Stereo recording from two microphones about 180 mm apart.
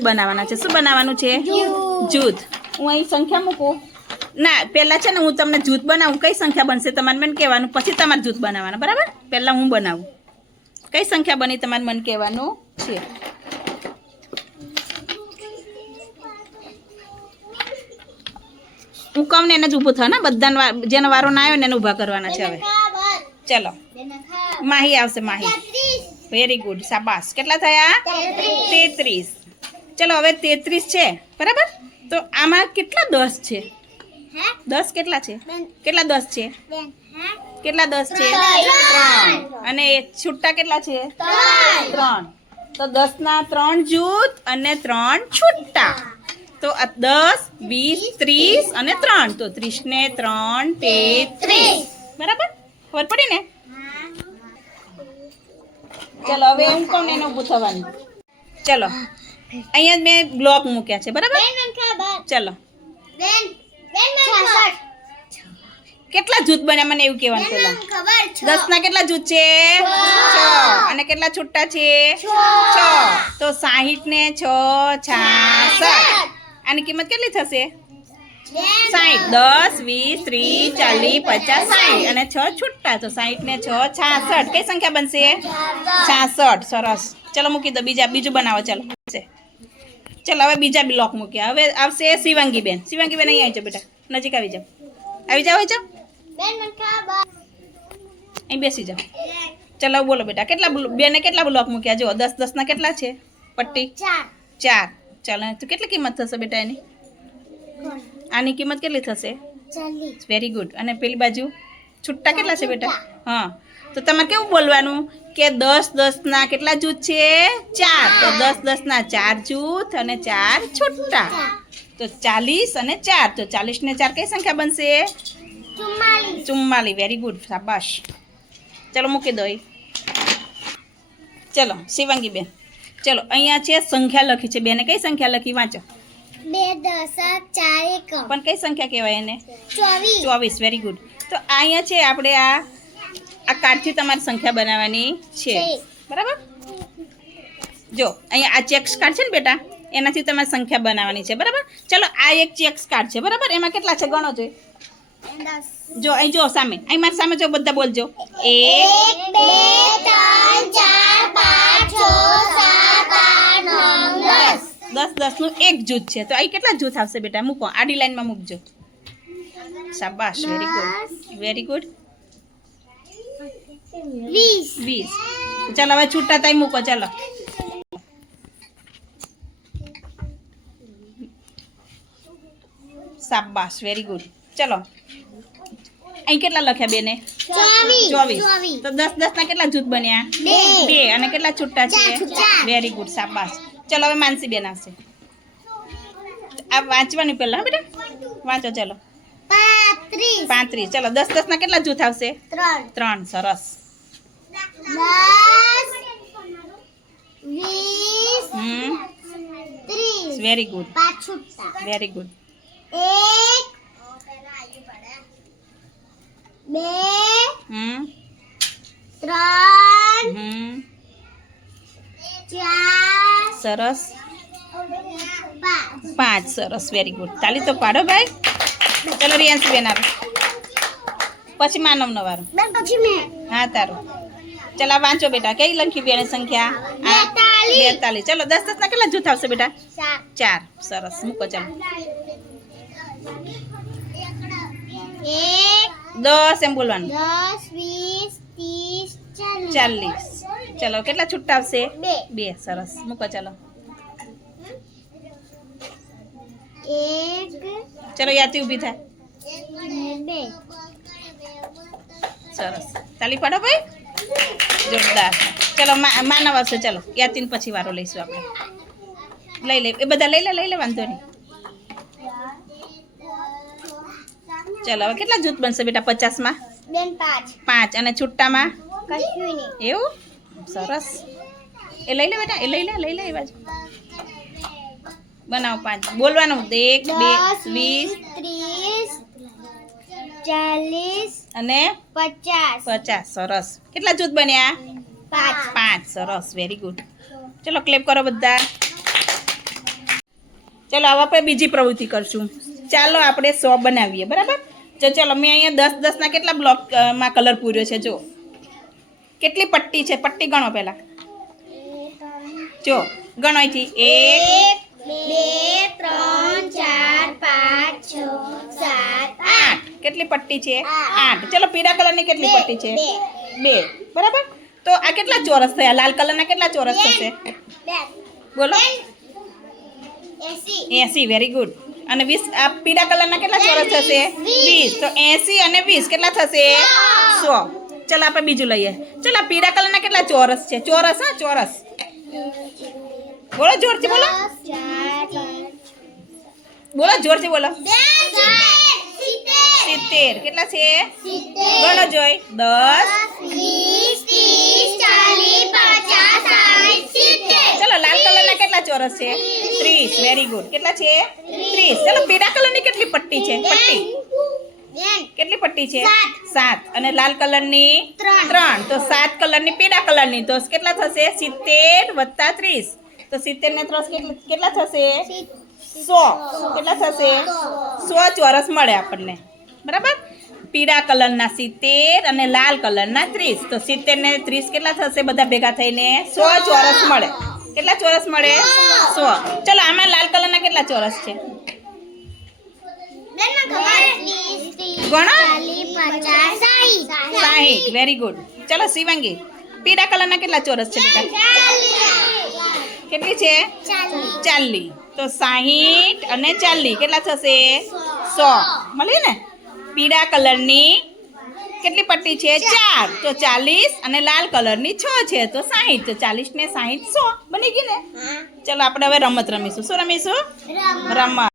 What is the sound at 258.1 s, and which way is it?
A woman's voice, 5° right (ahead or behind).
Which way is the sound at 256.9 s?
20° left (ahead or behind).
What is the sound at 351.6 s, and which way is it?
Child singing, 25° left (ahead or behind).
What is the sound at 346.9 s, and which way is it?
A woman's voice, 5° left (ahead or behind).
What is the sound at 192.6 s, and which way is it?
A woman's voice, 5° left (ahead or behind).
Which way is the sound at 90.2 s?
5° right (ahead or behind).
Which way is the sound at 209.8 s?
20° left (ahead or behind).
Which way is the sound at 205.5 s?
30° left (ahead or behind).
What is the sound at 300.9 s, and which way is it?
A woman's voice, 10° left (ahead or behind).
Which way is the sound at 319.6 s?
5° left (ahead or behind).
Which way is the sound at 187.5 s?
25° left (ahead or behind).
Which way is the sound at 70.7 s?
5° left (ahead or behind).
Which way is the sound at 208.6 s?
Centre (ahead or behind).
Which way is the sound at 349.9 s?
Centre (ahead or behind).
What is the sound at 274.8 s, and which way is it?
A child's voice, centre (ahead or behind).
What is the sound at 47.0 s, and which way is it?
A woman's voice, centre (ahead or behind).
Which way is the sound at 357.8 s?
10° left (ahead or behind).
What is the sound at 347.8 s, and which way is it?
Child singing, 65° right (ahead or behind).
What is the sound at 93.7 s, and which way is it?
A woman's voice, 10° left (ahead or behind).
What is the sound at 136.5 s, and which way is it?
Child singing, 35° left (ahead or behind).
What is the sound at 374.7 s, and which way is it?
A woman's voice, 25° left (ahead or behind).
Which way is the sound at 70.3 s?
5° right (ahead or behind).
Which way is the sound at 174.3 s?
55° left (ahead or behind).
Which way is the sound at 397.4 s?
10° right (ahead or behind).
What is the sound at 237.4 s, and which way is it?
A child's voice, 35° left (ahead or behind).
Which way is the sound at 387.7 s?
10° left (ahead or behind).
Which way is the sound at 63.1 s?
50° left (ahead or behind).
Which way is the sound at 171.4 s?
Centre (ahead or behind).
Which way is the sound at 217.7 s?
5° left (ahead or behind).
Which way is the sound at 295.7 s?
Centre (ahead or behind).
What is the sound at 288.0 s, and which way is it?
Child singing, 25° left (ahead or behind).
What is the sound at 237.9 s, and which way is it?
A woman's voice, centre (ahead or behind).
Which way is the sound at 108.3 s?
Centre (ahead or behind).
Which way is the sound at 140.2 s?
10° left (ahead or behind).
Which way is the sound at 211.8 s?
10° left (ahead or behind).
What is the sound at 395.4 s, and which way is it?
A child's voice, 40° left (ahead or behind).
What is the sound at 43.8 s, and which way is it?
A woman's voice, centre (ahead or behind).